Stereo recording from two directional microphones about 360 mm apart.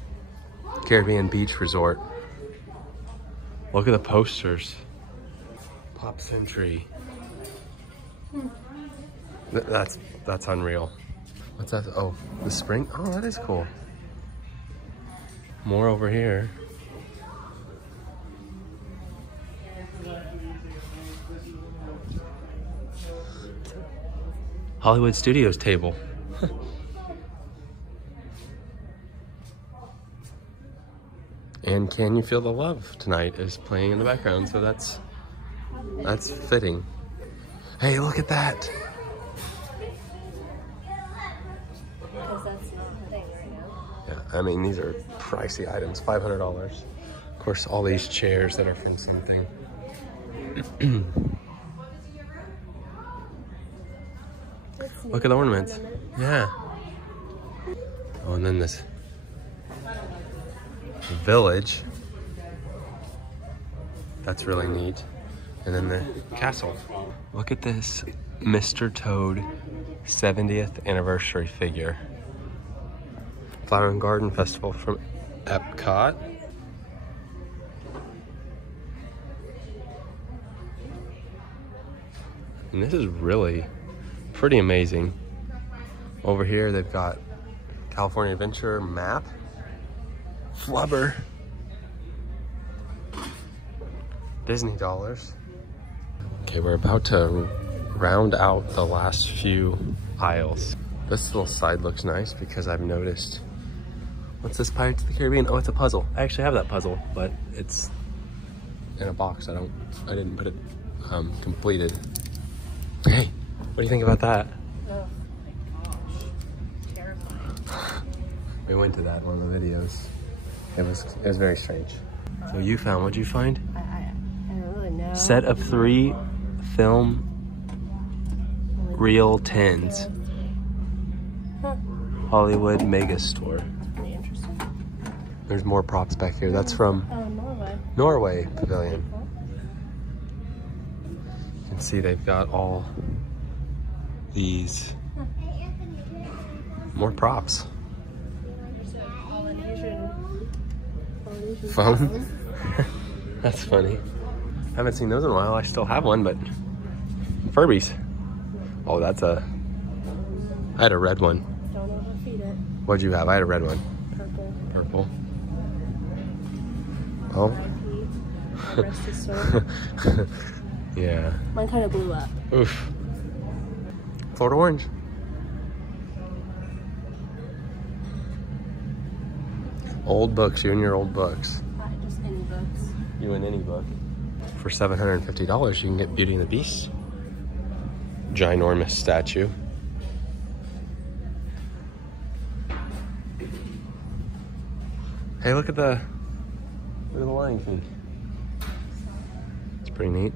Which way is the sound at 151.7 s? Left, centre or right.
Centre.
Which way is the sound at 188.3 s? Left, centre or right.
Centre.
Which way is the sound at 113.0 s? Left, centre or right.
Centre.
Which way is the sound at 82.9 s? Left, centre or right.
Centre.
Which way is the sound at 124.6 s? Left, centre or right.
Centre.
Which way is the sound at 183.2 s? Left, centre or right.
Centre.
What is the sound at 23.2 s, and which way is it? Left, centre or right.
Music, centre.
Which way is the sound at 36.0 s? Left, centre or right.
Centre.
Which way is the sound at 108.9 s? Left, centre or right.
Centre.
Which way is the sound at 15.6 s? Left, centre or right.
Centre.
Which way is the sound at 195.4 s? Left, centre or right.
Centre.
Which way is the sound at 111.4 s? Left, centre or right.
Centre.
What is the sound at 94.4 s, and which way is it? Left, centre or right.
Speech, centre.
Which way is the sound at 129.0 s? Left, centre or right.
Centre.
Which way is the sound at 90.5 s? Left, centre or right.
Centre.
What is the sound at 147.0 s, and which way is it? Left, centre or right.
Speech, centre.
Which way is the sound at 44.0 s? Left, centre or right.
Centre.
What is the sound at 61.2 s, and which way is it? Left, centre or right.
Speech, centre.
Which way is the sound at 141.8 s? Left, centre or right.
Centre.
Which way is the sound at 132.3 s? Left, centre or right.
Centre.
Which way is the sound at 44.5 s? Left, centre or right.
Centre.